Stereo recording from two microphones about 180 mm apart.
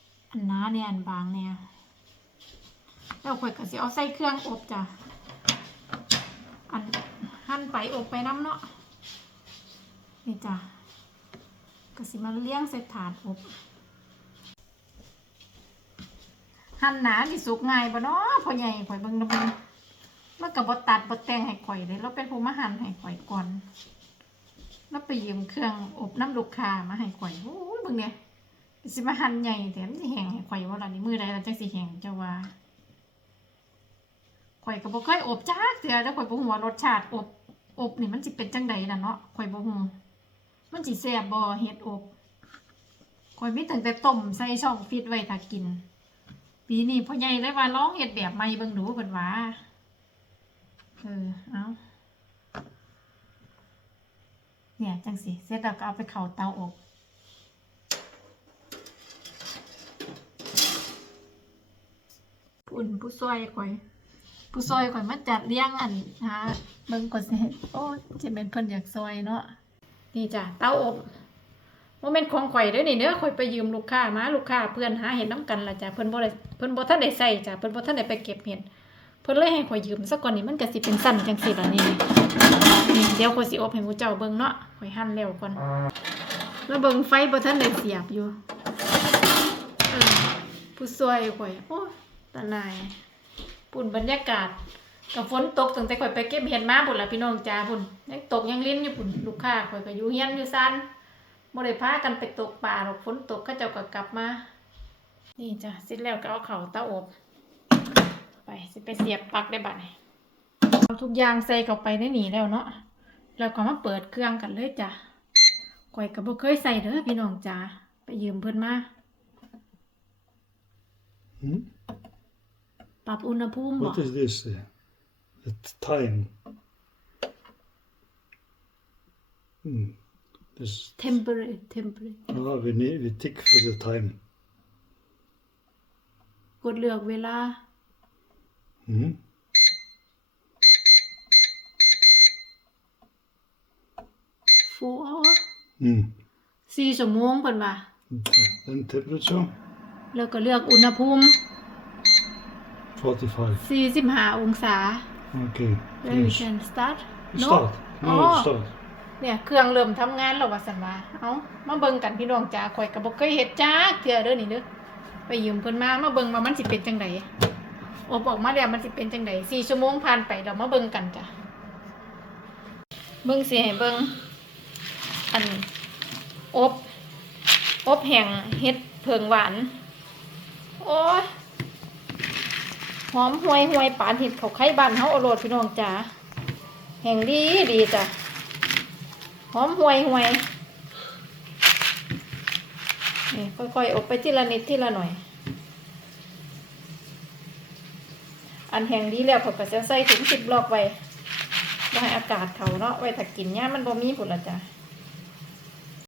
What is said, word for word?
อันหนาเนี่ยอันบางเนี่ยแล้วข่อยก็สิเอาใส่เครื่องอบจ้ะอันหั่นไปอบไปน้ำเนาะนี่จ้ะก็สิมาเลี้ยงใส่ถาดอบหั่นหนาที่สุกง่ายบ่เนาะพ่อใหญ่ข่อยเบิ่งนะเบิ่งมันก็บ่ตัดบ่แต่งให้ข่อยเลยเราเป็นผู้มาหั่นให้ข่อยก่อนแล้วไปยืมเครื่องอบน้ำลูกค้ามาให้ข่อยโอ้ยเบิ่งเนี่ยสิมาหั่นใหญ่แถมสิแห้งให้ข่อยว่าล่ะนี่มื้อใดเราจังสิแห้งเจ้าว่าข่อยก็บ่เคยอบจักเทื่อแล้วข่อยบ่ฮู้ว่ารสชาติอบอบนี่มันสิเป็นจังไดล่ะเนาะข่อยบ่ฮู้มันสิแซ่บบ่เฮ็ดอบข่อยมีตั้งแต่ต้มใส่ช่องฟรีซไว้ถ้ากินปีนี้พ่อใหญ่เลยว่าลองเฮ็ดแบบใหม่เบิ่งดูเพิ่นว่าเออเอาเนี่ยจังสิเสร็จแล้วก็เอาไปเข้าเตาอบปุ่นผู้ซอยข่อยผู้ซอยข่อยมาจัดเลี้ยงอันหาเบิ่งก่อนสิโอ้จะเป็นเพิ่นอยากซอยเนาะนี่จ้ะเตาอบบ่แม่นของข่อยเด้อนี่เด้อข่อยไปยืมลูกค้ามาลูกค้าเพื่อนหาเห็ดน้ำกันล่ะจ้ะเพิ่นบ่ได้เพิ่นบ่ทันได้ใส่จ้ะเพิ่นบ่ทันได้ไปเก็บเห็ดเพิ่นเลยให้ข่อยยืมซะก่อนนี่มันก็สิเป็นสั้นจังซี่ล่ะนี่นี่เดี๋ยวข่อยสิอบให้หมู่เจ้าเบิ่งเนาะข่อยหั่นแล้วก่อนแล้วเบิ่งไฟบ่ทันได้เสียบอยู่เออผู้ซอยข่อยโอ้ตาหนายปุ่นบรรยากาศกับฝนตกตั้งแต่ข่อยไปเก็บเห็ดมาพุ่นล่ะพี่น้องจ้าพุ่นยังตกยังลิ้นอยู่พุ่นลูกค้าข่อยก็อยู่เฮียนอยู่ซั่นบ่ได้พากันไปตกปลาหรอกฝนตกเขาเจ้าก็กลับมานี่จ้ะเสร็จแล้วก็เอาเข้าเตาอบไปสิไปเสียบปลั๊กได้บัดนี้เอาทุกอย่างใส่เข้าไปในนี้แล้วเนาะแล้วก็มาเปิดเครื่องกันเลยจ้ะข่อยก็บ่เคยใส่เด้อพี่น้องจ้าไปยืมเพิ่นมาปรับอุณหภูมิบ่ What is this? The time. Hmm. This temperature. Temperature. No, we need we tick for the time. กดเลือกเวลา Hmm. Four hour. Hmm. สี่ชั่วโมงเพิ่นว่า Then temperature. แล้วก็เลือกอุณหภูมิforty-five. สี่สิบห้าองศา Okay. Then we can start. No. Start. No, oh. start. เนี่ยเครื่องเริ่มทำงานแล้วว่าซั่นว่าเอ้ามาเบิ่งกันพี่น้องจ้าข่อยก็บ่เคยเฮ็ดจักเทื่อเด้อนี่เด้อไปยืมเพิ่นมามาเบิ่งว่ามันสิเป็นจังได๋อบออกมาแล้วมันสิเป็นจังได๋สี่ชั่วโมงผ่านไปเรามาเบิ่งกันจ้ะเบิ่งสิให้เบิ่งอันอบอบแห้งเฮ็ดเพิงหวานโอ้ยหอมห่วยห่วยปานเห็ดเขาไข่บ้านเฮาเอาโลดพี่น้องจ้าแห้งดีดีจ้ะหอมห่วยห่วยนี่ค่อยๆอบไปทีละนิดทีละหน่อยอันแห้งดีแล้วเขาก็จะใส่ถุงซิปล็อกไว้บ่ให้อากาศเข้าเนาะไว้ถ้ากินยามมันบ่มีพุ่นล่ะจ้ะ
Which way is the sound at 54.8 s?
10° left (ahead or behind).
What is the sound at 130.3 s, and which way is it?
Clicking, 30° left (ahead or behind).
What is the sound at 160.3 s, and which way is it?
A woman's voice, 5° right (ahead or behind).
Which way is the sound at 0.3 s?
10° left (ahead or behind).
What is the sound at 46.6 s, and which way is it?
A woman's voice, 10° left (ahead or behind).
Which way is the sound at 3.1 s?
5° left (ahead or behind).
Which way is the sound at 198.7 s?
10° right (ahead or behind).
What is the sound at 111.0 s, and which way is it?
A woman's voice, 5° right (ahead or behind).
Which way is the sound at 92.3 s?
Centre (ahead or behind).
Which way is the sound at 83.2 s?
Centre (ahead or behind).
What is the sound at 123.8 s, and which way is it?
Speech, 30° left (ahead or behind).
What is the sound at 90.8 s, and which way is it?
A woman's voice, centre (ahead or behind).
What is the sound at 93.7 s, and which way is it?
A woman's voice, 5° right (ahead or behind).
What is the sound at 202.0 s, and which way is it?
Speech, 5° right (ahead or behind).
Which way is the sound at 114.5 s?
10° right (ahead or behind).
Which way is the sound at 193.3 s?
5° right (ahead or behind).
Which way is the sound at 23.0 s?
10° left (ahead or behind).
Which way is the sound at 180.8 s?
5° right (ahead or behind).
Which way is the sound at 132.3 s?
30° left (ahead or behind).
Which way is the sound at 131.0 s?
5° right (ahead or behind).